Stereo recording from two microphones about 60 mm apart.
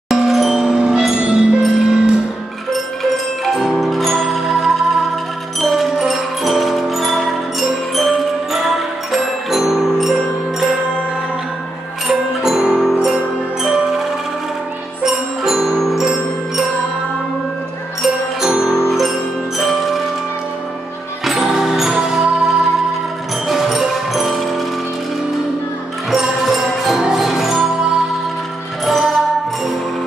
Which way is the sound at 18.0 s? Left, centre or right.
Centre.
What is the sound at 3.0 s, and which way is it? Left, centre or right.
Music, centre.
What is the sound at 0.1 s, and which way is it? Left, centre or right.
Tubular bells, centre.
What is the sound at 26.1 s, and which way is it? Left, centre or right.
Music, centre.